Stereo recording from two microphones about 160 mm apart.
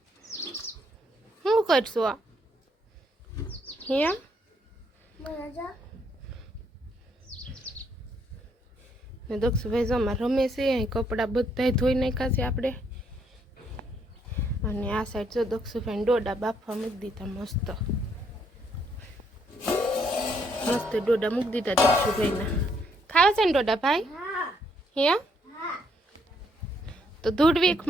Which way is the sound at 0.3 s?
15° left (ahead or behind).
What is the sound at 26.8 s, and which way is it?
Speech, 5° left (ahead or behind).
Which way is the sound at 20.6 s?
10° left (ahead or behind).